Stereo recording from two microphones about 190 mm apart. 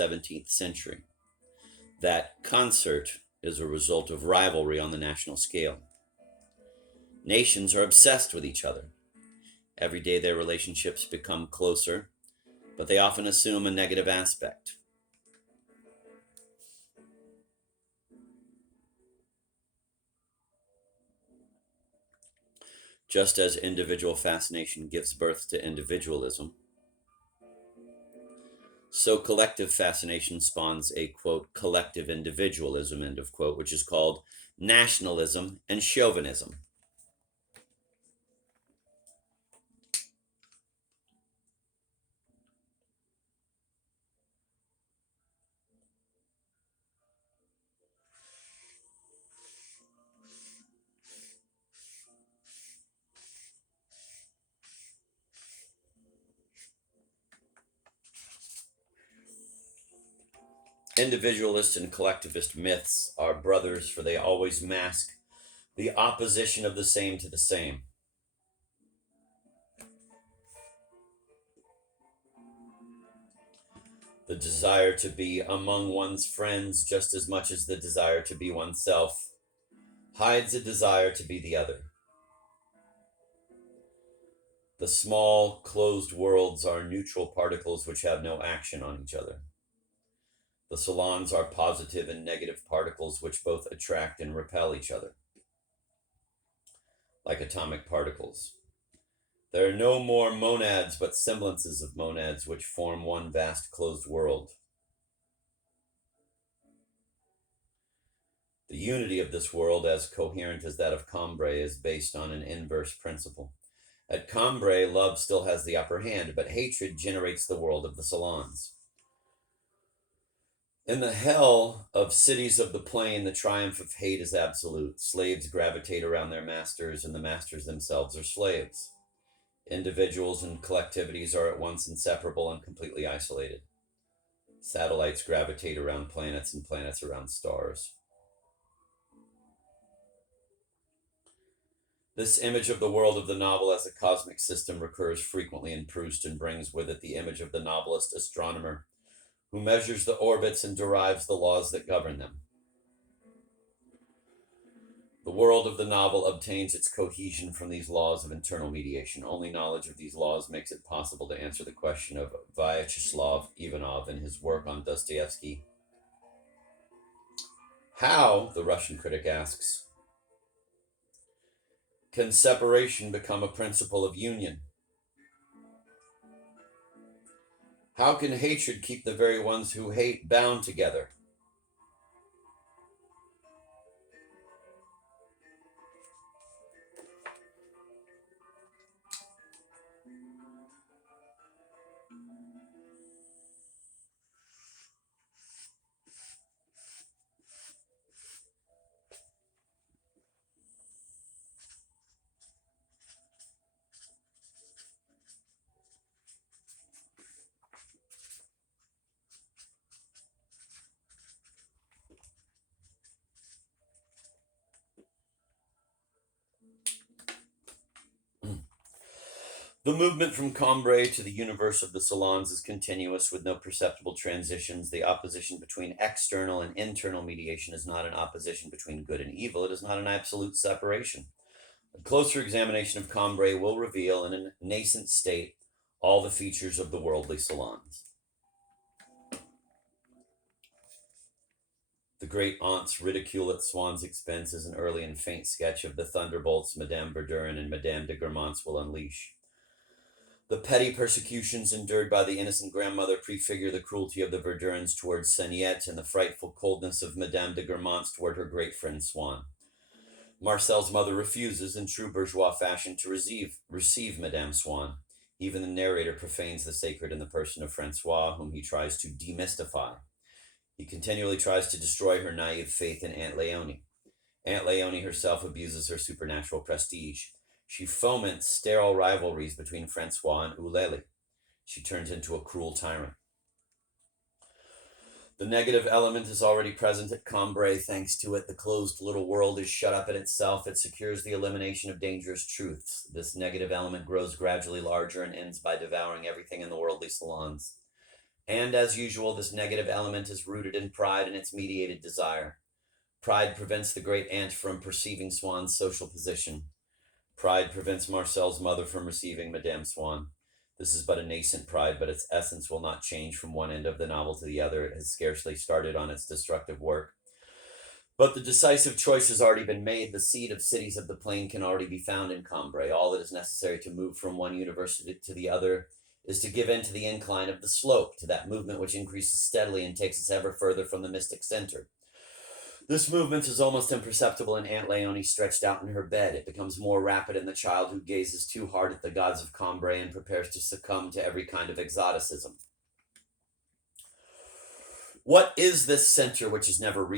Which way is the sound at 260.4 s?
50° right (ahead or behind).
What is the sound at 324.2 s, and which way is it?
Speech, 50° right (ahead or behind).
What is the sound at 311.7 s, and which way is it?
Speech, 40° right (ahead or behind).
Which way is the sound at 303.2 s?
45° right (ahead or behind).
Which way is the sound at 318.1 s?
55° right (ahead or behind).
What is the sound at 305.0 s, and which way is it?
Speech, 50° right (ahead or behind).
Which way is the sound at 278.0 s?
50° right (ahead or behind).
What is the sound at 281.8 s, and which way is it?
Speech, 50° right (ahead or behind).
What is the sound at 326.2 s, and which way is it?
Speech, 50° right (ahead or behind).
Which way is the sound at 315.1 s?
45° right (ahead or behind).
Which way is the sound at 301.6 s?
50° right (ahead or behind).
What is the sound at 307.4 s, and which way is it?
Speech, 50° right (ahead or behind).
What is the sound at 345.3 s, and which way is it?
Speech, 50° right (ahead or behind).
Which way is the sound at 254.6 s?
50° right (ahead or behind).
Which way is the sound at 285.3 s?
50° right (ahead or behind).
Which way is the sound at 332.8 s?
50° right (ahead or behind).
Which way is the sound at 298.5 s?
50° right (ahead or behind).